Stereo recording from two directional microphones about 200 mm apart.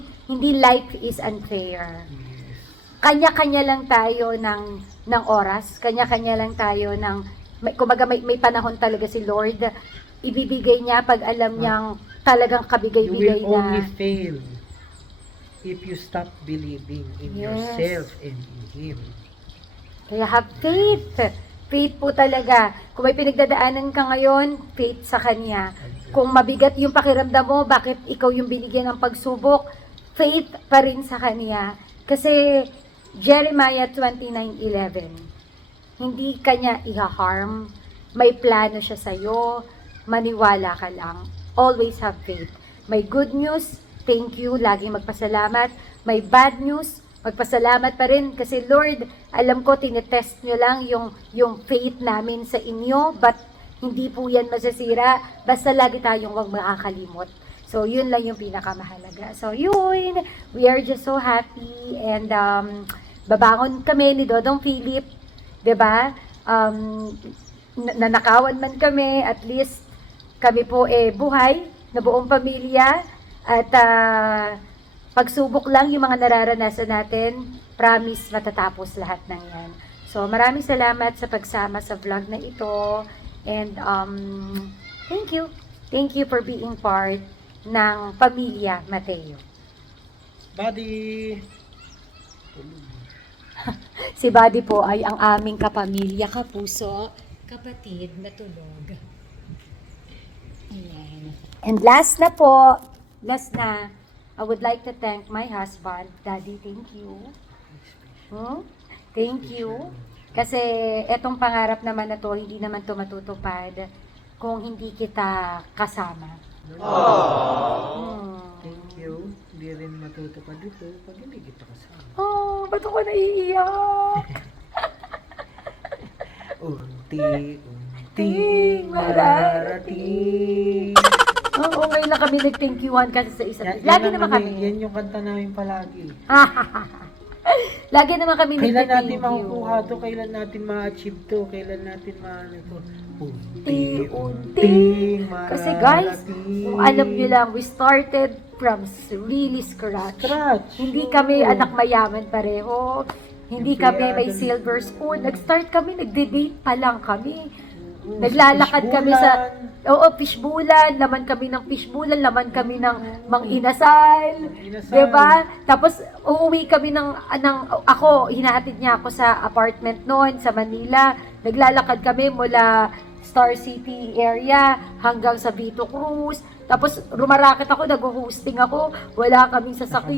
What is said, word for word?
Hindi life is unfair. Kanya-kanya lang tayo ng, ng oras, kanya-kanya lang tayo ng, may, kumbaga may, may panahon talaga si Lord, ibibigay niya pag alam niyang talagang kabigay-bigay na. You will only fail if you stop believing in yes. yourself and in Him. Kaya have faith. Faith po talaga. Kung may pinagdadaanan ka ngayon, faith sa Kanya. Kung mabigat yung pakiramdam mo, bakit ikaw yung binigyan ng pagsubok, faith pa rin sa Kanya. Kasi Jeremiah twenty-nine eleven, hindi Kanya i-harm, may plano siya sa'yo, maniwala ka lang. Always have faith. May good news, thank you, laging magpasalamat. May bad news, magpasalamat pa rin. Kasi Lord, alam ko, tinetest nyo lang yung, yung faith namin sa inyo, but hindi po yan masasira. Basta lagi tayong wag makakalimot. So, yun lang yung pinakamahalaga. So, yun, we are just so happy. And, um, babangon kami ni Dodong Philip, diba? Um, nanakawan man kami, at least, kami po eh buhay, na buong pamilya, at uh, pagsubok lang yung mga nararanasan natin, promise matatapos lahat ng yan. So, maraming salamat sa pagsama sa vlog na ito, and um, thank you. Thank you for being part ng Pamilya Mateo. Buddy! Si Buddy po ay ang aming kapamilya, kapuso, kapatid na tulog. Ayan. And last na po, last na, I would like to thank my husband. Daddy, thank you. Hmm? Thank you. Kasi etong pangarap naman na to, hindi naman to matutupad kung hindi kita kasama. Hmm. Thank you. Hindi rin matutupad dito pag hindi kita kasama. Oh, ba't ako naiiyak? Unti-unting mararating. Oo, ngayon na kami nag-thank you-an kasi sa isa't. Lagi naman kami. Yan yung kanta namin palagi. Lagi naman kami nag-thank you. Kailan natin makukuha to? Kailan natin ma-achieve to? Kailan natin ma-ano to? Unti-unting mararating. Kasi guys, kung alam nyo lang, we started from really scratch. Scratch. Hindi kami anak mayaman pareho. Hindi kami may silver spoon. Nag-start kami, nagde-date pa lang kami. Naglalakad kami sa, oo, fishbulan, laman kami ng fishbulan, laman kami ng mang inasal, diba? Tapos, uuwi kami ng, ng, ako, hinahatid niya ako sa apartment noon, sa Manila. Naglalakad kami mula Star City area hanggang sa Vito Cruz. Tapos, rumaraket ako, nag-hosting ako, wala kaming sasakyan.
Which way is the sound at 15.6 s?
10° right (ahead or behind).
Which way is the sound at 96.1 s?
20° right (ahead or behind).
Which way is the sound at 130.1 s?
5° right (ahead or behind).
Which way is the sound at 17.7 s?
5° right (ahead or behind).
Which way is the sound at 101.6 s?
10° left (ahead or behind).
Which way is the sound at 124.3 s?
5° left (ahead or behind).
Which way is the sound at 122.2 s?
15° left (ahead or behind).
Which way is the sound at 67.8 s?
15° left (ahead or behind).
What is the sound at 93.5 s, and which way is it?
A woman's voice, 20° left (ahead or behind).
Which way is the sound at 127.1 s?
5° right (ahead or behind).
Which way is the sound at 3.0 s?
15° left (ahead or behind).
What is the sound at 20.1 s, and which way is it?
Speech, 15° left (ahead or behind).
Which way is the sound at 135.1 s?
5° right (ahead or behind).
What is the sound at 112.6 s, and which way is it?
Speech, 15° left (ahead or behind).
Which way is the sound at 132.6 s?
15° left (ahead or behind).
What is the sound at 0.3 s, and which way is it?
Speech, 15° left (ahead or behind).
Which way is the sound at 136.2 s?
15° left (ahead or behind).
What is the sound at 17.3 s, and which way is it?
Speech, 15° left (ahead or behind).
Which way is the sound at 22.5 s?
15° left (ahead or behind).